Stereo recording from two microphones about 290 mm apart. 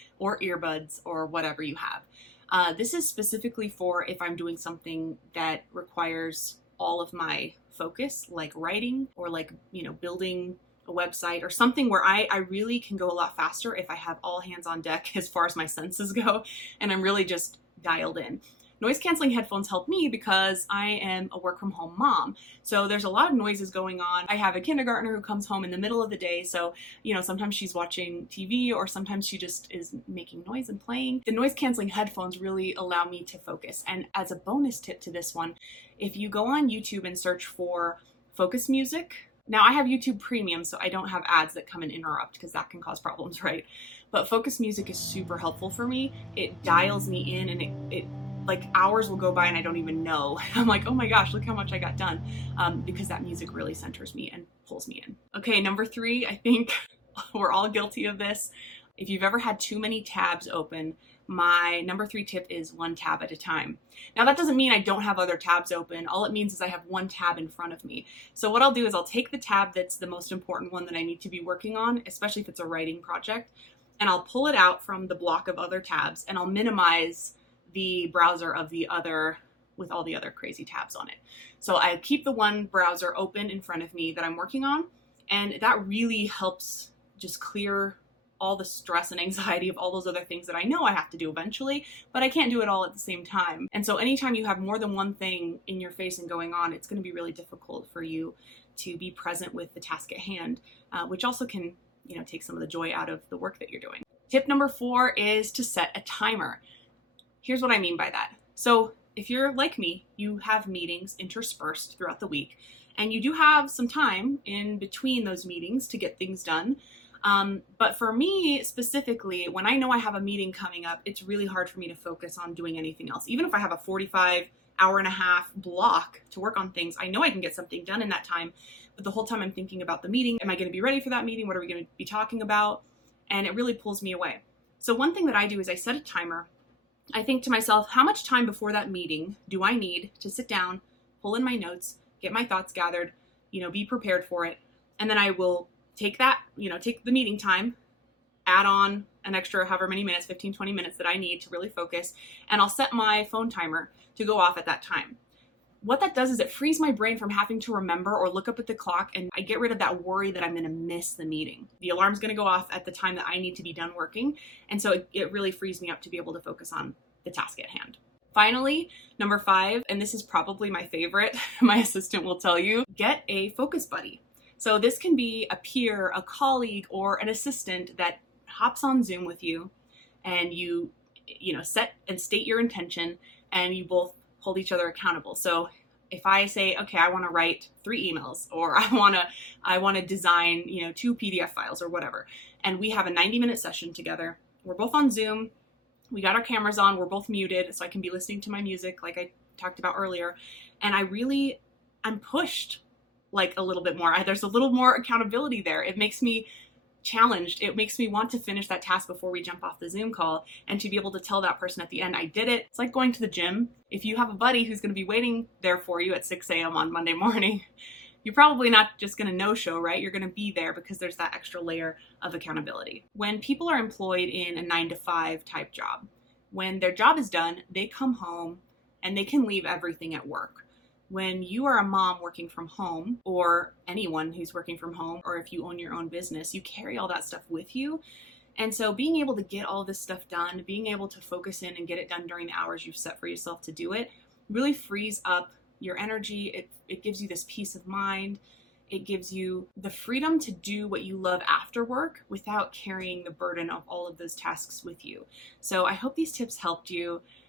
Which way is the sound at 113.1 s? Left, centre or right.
Centre.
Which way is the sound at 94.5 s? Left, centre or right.
Centre.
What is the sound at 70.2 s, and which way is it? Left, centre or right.
Speech, centre.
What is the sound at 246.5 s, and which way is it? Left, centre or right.
Speech, centre.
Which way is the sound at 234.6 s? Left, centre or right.
Centre.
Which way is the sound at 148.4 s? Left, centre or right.
Centre.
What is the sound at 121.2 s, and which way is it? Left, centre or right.
Speech, centre.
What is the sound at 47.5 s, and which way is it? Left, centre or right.
Speech, centre.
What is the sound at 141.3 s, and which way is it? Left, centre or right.
Speech, centre.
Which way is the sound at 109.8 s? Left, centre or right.
Left.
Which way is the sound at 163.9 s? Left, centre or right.
Centre.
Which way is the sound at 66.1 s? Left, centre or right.
Left.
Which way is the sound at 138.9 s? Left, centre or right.
Left.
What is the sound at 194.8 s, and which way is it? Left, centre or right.
Speech, centre.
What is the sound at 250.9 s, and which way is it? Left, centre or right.
Speech, centre.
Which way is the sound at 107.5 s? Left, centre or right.
Centre.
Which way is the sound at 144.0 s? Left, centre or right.
Centre.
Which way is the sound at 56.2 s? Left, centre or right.
Centre.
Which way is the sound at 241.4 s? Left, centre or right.
Centre.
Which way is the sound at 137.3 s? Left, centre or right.
Centre.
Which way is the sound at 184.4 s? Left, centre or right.
Centre.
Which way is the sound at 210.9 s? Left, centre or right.
Centre.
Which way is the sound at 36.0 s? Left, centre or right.
Centre.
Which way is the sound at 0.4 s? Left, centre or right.
Centre.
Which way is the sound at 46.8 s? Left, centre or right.
Centre.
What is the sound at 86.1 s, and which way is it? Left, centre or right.
Speech, centre.